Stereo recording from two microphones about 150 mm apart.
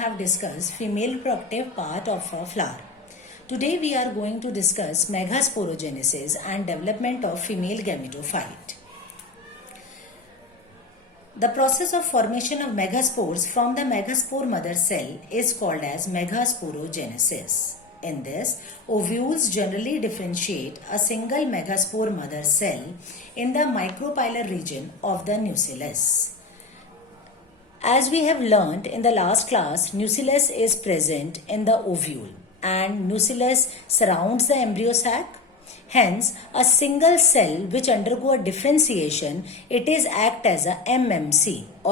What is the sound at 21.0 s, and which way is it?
A woman's voice, 60° left (ahead or behind).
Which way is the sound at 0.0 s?
55° left (ahead or behind).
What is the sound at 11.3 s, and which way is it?
A woman's voice, 55° left (ahead or behind).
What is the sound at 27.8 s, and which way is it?
A woman's voice, 45° left (ahead or behind).